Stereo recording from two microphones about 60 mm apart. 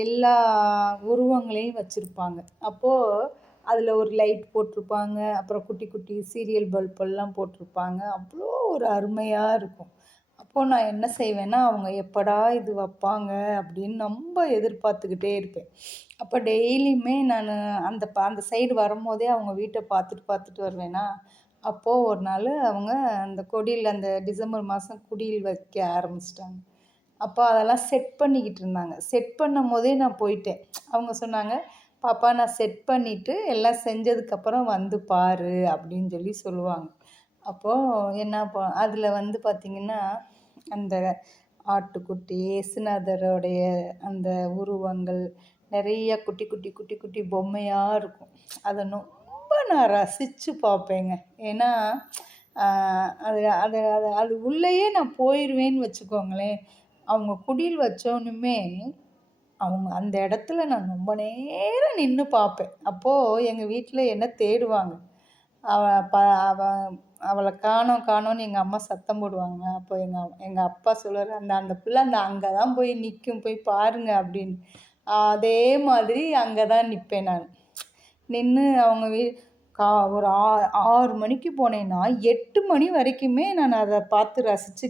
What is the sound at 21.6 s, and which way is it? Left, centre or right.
A woman's voice, centre.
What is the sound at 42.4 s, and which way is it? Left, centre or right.
A woman's voice, centre.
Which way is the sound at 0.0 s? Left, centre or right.
Centre.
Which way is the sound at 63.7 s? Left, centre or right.
Centre.